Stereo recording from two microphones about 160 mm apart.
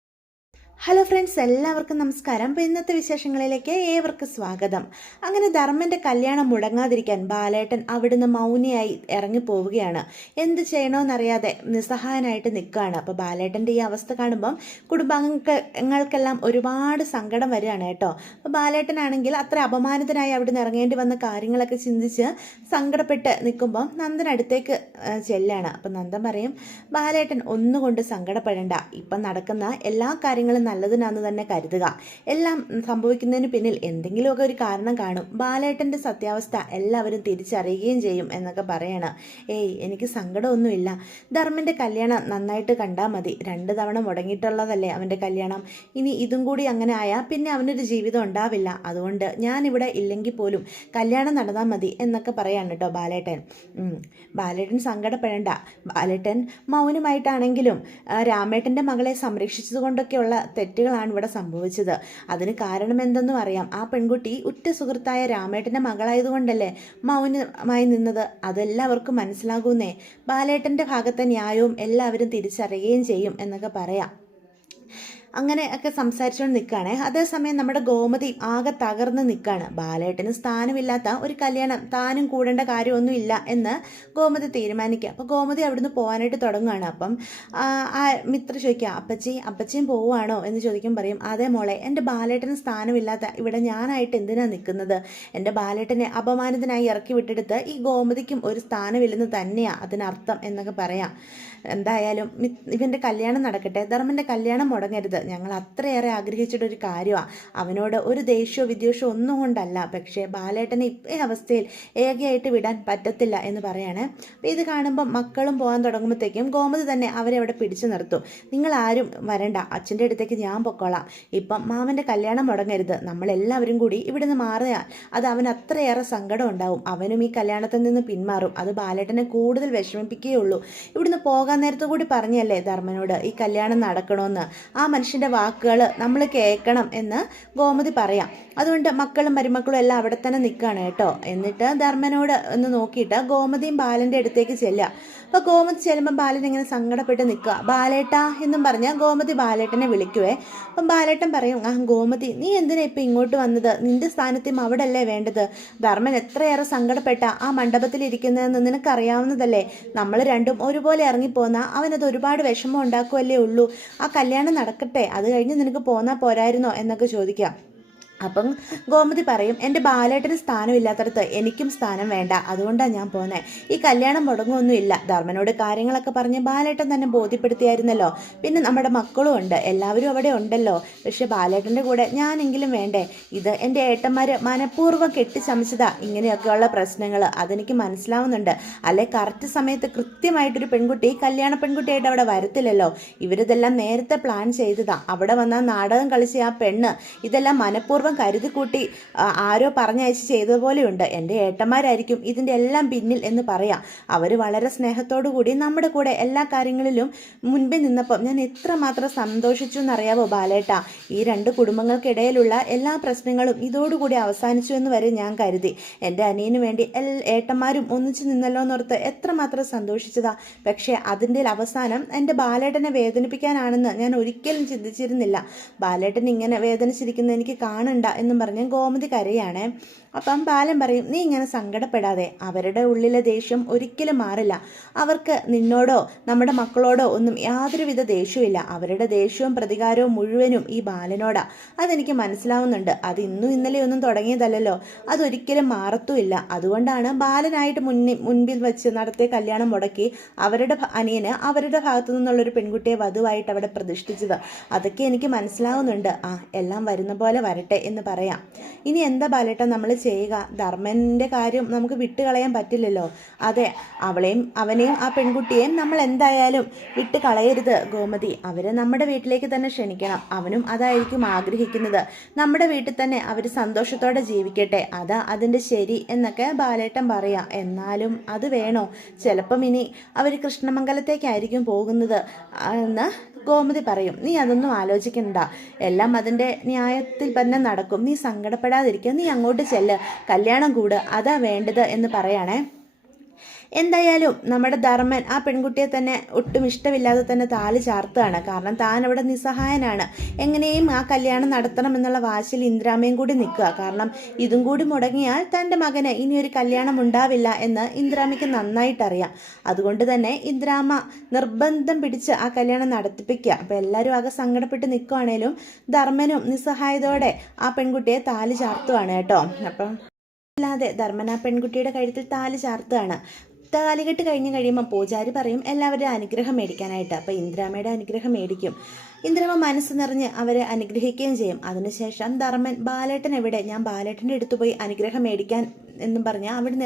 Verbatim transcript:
Hello friends, എല്ലാവർക്കും നമസ്കാരം. അപ്പോൾ ഇന്നത്തെ വിശേഷങ്ങളിലേക്ക് ഏവർക്കും സ്വാഗതം. അങ്ങനെ ധർമ്മൻ്റെ കല്യാണം മുടങ്ങാതിരിക്കാൻ ബാലേട്ടൻ അവിടുന്ന് മൗനിയായി ഇറങ്ങിപ്പോവുകയാണ്. എന്ത് ചെയ്യണമെന്നറിയാതെ നിസ്സഹായനായിട്ട് നിൽക്കുകയാണ്. അപ്പോൾ ബാലേട്ടൻ്റെ ഈ അവസ്ഥ കാണുമ്പം കുടുംബാംഗങ്ങൾക്കെല്ലാം ഒരുപാട് സങ്കടം വരികയാണ് കേട്ടോ. അപ്പോൾ ബാലേട്ടനാണെങ്കിൽ അത്ര അപമാനിതനായി അവിടുന്ന് ഇറങ്ങേണ്ടി വന്ന കാര്യങ്ങളൊക്കെ ചിന്തിച്ച് സങ്കടപ്പെട്ട് നിൽക്കുമ്പം നന്ദൻ അടുത്തേക്ക് ചെല്ലാണ്. അപ്പം നന്ദൻ പറയും, ബാലേട്ടൻ ഒന്നുകൊണ്ട് സങ്കടപ്പെടേണ്ട, ഇപ്പം നടക്കുന്ന എല്ലാ കാര്യങ്ങളും നല്ലതിനാന്ന് തന്നെ കരുതുക. എല്ലാം സംഭവിക്കുന്നതിന് പിന്നിൽ എന്തെങ്കിലുമൊക്കെ ഒരു കാരണം കാണും. ബാലേട്ടൻ്റെ സത്യാവസ്ഥ എല്ലാവരും തിരിച്ചറിയുകയും ചെയ്യും എന്നൊക്കെ പറയണം. ഏയ് എനിക്ക് സങ്കടമൊന്നുമില്ല, ധർമ്മൻ്റെ കല്യാണം നന്നായിട്ട് കണ്ടാൽ മതി. രണ്ട് തവണ മുടങ്ങിയിട്ടുള്ളതല്ലേ അവൻ്റെ കല്യാണം. ഇനി ഇതും കൂടി അങ്ങനെ ആയാൽ പിന്നെ അവനൊരു ജീവിതം ഉണ്ടാവില്ല. അതുകൊണ്ട് ഞാനിവിടെ ഇല്ലെങ്കിൽ പോലും കല്യാണം നടന്നാൽ മതി എന്നൊക്കെ പറയാണ് കേട്ടോ ബാലേട്ടൻ. ബാലേട്ടൻ സങ്കടപ്പെടേണ്ട. ബാലേട്ടൻ മൗനമായിട്ടാണെങ്കിലും രാമേട്ടൻ്റെ മകളെ സംരക്ഷിച്ചതുകൊണ്ടൊക്കെയുള്ള തെറ്റുകളാണ് ഇവിടെ സംഭവിച്ചത്. അതിന് കാരണം എന്തെന്നും അറിയാം. ആ പെൺകുട്ടി ഉറ്റ സുഹൃത്തായ രാമേട്ടൻ്റെ മകളായതുകൊണ്ടല്ലേ മൗനമായി നിന്നത്. അതെല്ലാവർക്കും മനസ്സിലാകുന്നേ. ബാലേട്ടൻ്റെ ഭാഗത്തെ ന്യായവും എല്ലാവരും തിരിച്ചറിയുകയും ചെയ്യും എന്നൊക്കെ പറയാം. അങ്ങനെ ഒക്കെ സംസാരിച്ചുകൊണ്ട് നിൽക്കുകയാണേ. അതേസമയം നമ്മുടെ ഗോമതി ആകെ തകർന്ന് നിൽക്കുകയാണ്. ബാലേട്ടന് സ്ഥാനമില്ലാത്ത ഒരു കല്യാണം താനും കൂടേണ്ട കാര്യമൊന്നുമില്ല എന്ന് ഗോമതി തീരുമാനിക്കുക. അപ്പോൾ ഗോമതി അവിടുന്ന് പോകാനായിട്ട് തുടങ്ങുകയാണ്. അപ്പം ആ മിത്ര ചോദിക്കുക, അപ്പച്ചി അപ്പച്ചിയും പോവുകയാണോ എന്ന് ചോദിക്കും. പറയും, അതേ മോളെ, എൻ്റെ ബാലേട്ടന് സ്ഥാനമില്ലാത്ത ഇവിടെ ഞാനായിട്ട് എന്തിനാണ് നിൽക്കുന്നത്? എൻ്റെ ബാലേട്ടനെ അപമാനിതനായി ഇറക്കി വിട്ടെടുത്ത് ഈ ഗോമതിക്കും ഒരു സ്ഥാനമില്ലെന്ന് തന്നെയാണ് അതിനർത്ഥം എന്നൊക്കെ പറയാം. എന്തായാലും ഇവൻ്റെ കല്യാണം നടക്കട്ടെ, ധർമ്മൻ്റെ കല്യാണം മുടങ്ങരുത്. ഞങ്ങൾ അത്രയേറെ ആഗ്രഹിച്ചിട്ടൊരു കാര്യമാണ്. അവനോട് ഒരു ദേഷ്യമോ വിദ്വേഷമോ ഒന്നും കൊണ്ടല്ല. പക്ഷേ ബാലേട്ടനെ ഈ അവസ്ഥയിൽ ഏകയായിട്ട് വിടാൻ പറ്റത്തില്ല എന്ന് പറയാണ്. അപ്പോൾ ഇത് കാണുമ്പോൾ മക്കളും പോകാൻ തുടങ്ങുമ്പോഴത്തേക്കും ഗോമതി തന്നെ അവരെ അവിടെ പിടിച്ചു നിർത്തും. നിങ്ങൾ ആരും വരണ്ട, അച്ഛൻ്റെ അടുത്തേക്ക് ഞാൻ പൊക്കോളാം. ഇപ്പം മാമൻ്റെ കല്യാണം മുടങ്ങരുത്. നമ്മളെല്ലാവരും കൂടി ഇവിടുന്ന് മാറിയാൽ അത് അവന് അത്രയേറെ സങ്കടം ഉണ്ടാവും. അവനും ഈ കല്യാണത്തിൽ നിന്ന് പിന്മാറും. അത് ബാലേട്ടനെ കൂടുതൽ വിഷമിപ്പിക്കുകയുള്ളൂ. ഇവിടുന്ന് പോകാൻ നേരത്തെ കൂടി പറഞ്ഞല്ലേ ധർമ്മനോട് ഈ കല്യാണം നടക്കണമെന്ന്. ആ മനുഷ്യൻ്റെ വാക്കുകൾ നമ്മൾ കേൾക്കണം എന്ന് ഗോമതി പറയാം. അതുകൊണ്ട് മക്കളും മരുമക്കളും എല്ലാം അവിടെ തന്നെ നിൽക്കുകയാണ് കേട്ടോ. എന്നിട്ട് ധർമ്മനോട് ഒന്ന് നോക്കിയിട്ട് ഗോമതിയും ബാലൻ്റെ അടുത്തേക്ക് ചെല്ലുക. അപ്പോൾ ഗോമതി ചെല്ലുമ്പോൾ ബാലൻ ഇങ്ങനെ സങ്കടപ്പെട്ട് നിൽക്കുക. ബാലേട്ടാ എന്നും പറഞ്ഞാൽ ഗോമതി ബാലേട്ടനെ വിളിക്കുവേ. അപ്പം ബാലേട്ടൻ പറയും, ആ ഗോമതി, നീ എന്തിനാ ഇപ്പം ഇങ്ങോട്ട് വന്നത്? നിന്റെ സ്ഥാനത്തും അവിടെ അല്ലേ വേണ്ടത്? ധർമ്മൻ എത്രയേറെ സങ്കടപ്പെട്ട ആ മണ്ഡപത്തിലിരിക്കുന്നതെന്ന് നിനക്കറിയാവുന്നതല്ലേ. നമ്മൾ രണ്ടും ഒരുപോലെ ഇറങ്ങിപ്പോന്നാൽ അവനത് ഒരുപാട് വിഷമം ഉണ്ടാക്കുമല്ലേ ഉള്ളൂ. ആ കല്യാണം നടക്കട്ടെ, അത് കഴിഞ്ഞ് നിനക്ക് പോന്നാൽ പോരായിരുന്നോ എന്നൊക്കെ ചോദിക്കാം. അപ്പം ഗോമതി പറയും, എൻ്റെ ബാലേട്ടന് സ്ഥാനമില്ലാത്തടത്ത് എനിക്കും സ്ഥാനം വേണ്ട, അതുകൊണ്ടാണ് ഞാൻ പോന്നെ. ഈ കല്യാണം മുടങ്ങുമൊന്നുമില്ല. ധർമ്മനോട് കാര്യങ്ങളൊക്കെ പറഞ്ഞ് ബാലേട്ടൻ തന്നെ ബോധ്യപ്പെടുത്തിയായിരുന്നല്ലോ. പിന്നെ നമ്മുടെ മക്കളും ഉണ്ട്, എല്ലാവരും അവിടെ ഉണ്ടല്ലോ. പക്ഷെ ബാലേട്ടൻ്റെ കൂടെ ഞാനെങ്കിലും വേണ്ടേ? ഇത് എൻ്റെ ഏട്ടന്മാർ മനഃപൂർവ്വം കെട്ടിച്ചമച്ചതാ ഇങ്ങനെയൊക്കെയുള്ള പ്രശ്നങ്ങൾ. അതെനിക്ക് മനസ്സിലാവുന്നുണ്ട്. അല്ലെ കറക്റ്റ് സമയത്ത് കൃത്യമായിട്ടൊരു പെൺകുട്ടി കല്യാണ പെൺകുട്ടിയായിട്ട് അവിടെ വരത്തില്ലല്ലോ. ഇവരിതെല്ലാം നേരത്തെ പ്ലാൻ ചെയ്തതാ. അവിടെ വന്നാൽ നാടകം കളിച്ച ആ പെണ്ണ് ഇതെല്ലാം മനഃപൂർവ്വം കരുതി കൂട്ടി ആരോ പറഞ്ഞയച്ച് ചെയ്തതുപോലെയുണ്ട്. എൻ്റെ ഏട്ടന്മാരായിരിക്കും ഇതിൻ്റെ എല്ലാം പിന്നിൽ എന്ന് പറയാം. അവർ വളരെ സ്നേഹത്തോടു കൂടി നമ്മുടെ കൂടെ എല്ലാ കാര്യങ്ങളിലും മുൻപിൽ നിന്നപ്പോൾ ഞാൻ എത്രമാത്രം സന്തോഷിച്ചു എന്നറിയാവോ ബാലേട്ട. ഈ രണ്ട് കുടുംബങ്ങൾക്കിടയിലുള്ള എല്ലാ പ്രശ്നങ്ങളും ഇതോടുകൂടി അവസാനിച്ചു എന്ന് വരെ ഞാൻ കരുതി. എൻ്റെ അനിയന് വേണ്ടി എൽ ഏട്ടന്മാരും ഒന്നിച്ചു നിന്നല്ലോ എന്നോർത്ത് എത്രമാത്രം സന്തോഷിച്ചതാ. പക്ഷേ അതിൻ്റെ അവസാനം എൻ്റെ ബാലേട്ടനെ വേദനിപ്പിക്കാനാണെന്ന് ഞാൻ ഒരിക്കലും ചിന്തിച്ചിരുന്നില്ല. ബാലേട്ടൻ ഇങ്ങനെ വേദനിച്ചിരിക്കുന്നത് എനിക്ക് കാണണ്ട എന്നും പറഞ്ഞ് ഗോമതി കരയാണ്. അപ്പം ബാലൻ പറയും, നീ ഇങ്ങനെ സങ്കടപ്പെടാതെ. അവരുടെ ഉള്ളിലെ ദേഷ്യം ഒരിക്കലും മാറില്ല. അവർക്ക് നിന്നോടോ നമ്മുടെ മക്കളോടോ ഒന്നും യാതൊരുവിധ ദേഷ്യമില്ല. അവരുടെ ദേഷ്യവും പ്രതികാരവും മുഴുവനും ഈ ബാലനോടാ. അതെനിക്ക് മനസ്സിലാവുന്നുണ്ട്. അത് ഇന്നും ഇന്നലെ ഒന്നും തുടങ്ങിയതല്ലല്ലോ. അതൊരിക്കലും മാറത്തുമില്ല. അതുകൊണ്ടാണ് ബാലനായിട്ട് മുന്നിൽ മുൻപിൽ വെച്ച് നടത്തിയ കല്യാണം മുടക്കി അവരുടെ അനിയന് അവരുടെ ഭാഗത്തു നിന്നുള്ളൊരു പെൺകുട്ടിയെ വധുവായിട്ട് അവിടെ പ്രതിഷ്ഠിച്ചത്. അതൊക്കെ എനിക്ക് മനസ്സിലാവുന്നുണ്ട്. ആ എല്ലാം വരുന്ന പോലെ വരട്ടെ എന്ന് പറയാം. ഇനി എന്താ ബാലേട്ട നമ്മൾ ചെയ്യുക? ധർമ്മൻ്റെ കാര്യം നമുക്ക് വിട്ടുകളയാൻ പറ്റില്ലല്ലോ. അതെ, അവളെയും അവനെയും ആ പെൺകുട്ടിയെയും നമ്മൾ എന്തായാലും വിട്ട് കളയരുത് ഗോമതി. അവരെ നമ്മുടെ വീട്ടിലേക്ക് തന്നെ ക്ഷണിക്കണം. അവനും അതായിരിക്കും ആഗ്രഹിക്കുന്നത്. നമ്മുടെ വീട്ടിൽ തന്നെ അവർ സന്തോഷത്തോടെ ജീവിക്കട്ടെ, അതാ അതിൻ്റെ ശരി എന്നൊക്കെ ബാലേട്ടൻ പറയാം. എന്നാലും അത് വേണോ? ചിലപ്പം ഇനി അവർ കൃഷ്ണമംഗലത്തേക്കായിരിക്കും പോകുന്നത് എന്ന് ഗോമതി പറയും. നീ അതൊന്നും ആലോചിക്കണ്ട, എല്ലാം അതിൻ്റെ ന്യായത്തിൽ തന്നെ നടക്കും. നീ സങ്കടപ്പെടാതിരിക്കുക. നീ അങ്ങോട്ട് ചെല്ല്, കല്യാണം കൂട്, അതാ വേണ്ടത് എന്ന് പറയണേ. എന്തായാലും നമ്മുടെ ധർമ്മൻ ആ പെൺകുട്ടിയെ തന്നെ ഒട്ടും ഇഷ്ടമില്ലാതെ തന്നെ താലി ചാർത്തുകയാണ്. കാരണം താൻ അവിടെ നിസ്സഹായനാണ്. എങ്ങനെയും ആ കല്യാണം നടത്തണം എന്നുള്ള വാശിയിൽ ഇന്ദ്രാമയും കൂടി നിൽക്കുക. കാരണം ഇതും കൂടി മുടങ്ങിയാൽ തൻ്റെ മകന് ഇനിയൊരു കല്യാണം ഉണ്ടാവില്ല എന്ന് ഇന്ദ്രാമയ്ക്ക് നന്നായിട്ടറിയാം. അതുകൊണ്ട് തന്നെ ഇന്ദ്രാമ നിർബന്ധം പിടിച്ച് ആ കല്യാണം നടത്തിപ്പിക്കുക. അപ്പം എല്ലാവരും ആകെ സങ്കടപ്പെട്ട് നിൽക്കുകയാണേലും ധർമ്മനും നിസ്സഹായതയോടെ ആ പെൺകുട്ടിയെ താലി ചാർത്തുകയാണ് കേട്ടോ. അപ്പം അല്ലാതെ ധർമ്മൻ ആ പെൺകുട്ടിയുടെ കഴുത്തിൽ താലി ചാർത്തുകയാണ്. താലികെട്ട് കഴിഞ്ഞ് കഴിയുമ്പോൾ പൂജാരി പറയും എല്ലാവരുടെയും അനുഗ്രഹം മേടിക്കാനായിട്ട്. അപ്പോൾ ഇന്ദ്രാമയുടെ അനുഗ്രഹം മേടിക്കും. ഇന്ദ്രാമ മനസ്സ് നിറഞ്ഞ് അവരെ അനുഗ്രഹിക്കുകയും ചെയ്യും. അതിനുശേഷം ധർമ്മൻ ബാലേട്ടൻ എവിടെ, ഞാൻ ബാലേട്ടൻ്റെ അടുത്ത് പോയി അനുഗ്രഹം മേടിക്കാൻ എന്നും പറഞ്ഞാൽ അവിടെ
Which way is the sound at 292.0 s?
10° left (ahead or behind).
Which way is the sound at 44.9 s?
10° left (ahead or behind).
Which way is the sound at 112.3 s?
10° left (ahead or behind).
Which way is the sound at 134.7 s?
10° left (ahead or behind).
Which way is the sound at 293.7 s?
10° left (ahead or behind).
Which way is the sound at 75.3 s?
10° left (ahead or behind).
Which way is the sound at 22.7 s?
10° left (ahead or behind).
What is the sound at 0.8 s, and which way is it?
A woman's voice, 10° left (ahead or behind).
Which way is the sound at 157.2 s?
10° left (ahead or behind).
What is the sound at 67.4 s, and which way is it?
A woman's voice, 10° left (ahead or behind).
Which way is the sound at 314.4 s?
15° left (ahead or behind).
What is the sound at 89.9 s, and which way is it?
A woman's voice, 10° left (ahead or behind).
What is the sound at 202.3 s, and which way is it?
A woman's voice, 10° left (ahead or behind).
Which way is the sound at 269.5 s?
15° left (ahead or behind).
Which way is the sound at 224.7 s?
10° left (ahead or behind).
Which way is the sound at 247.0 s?
15° left (ahead or behind).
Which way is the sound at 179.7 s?
10° left (ahead or behind).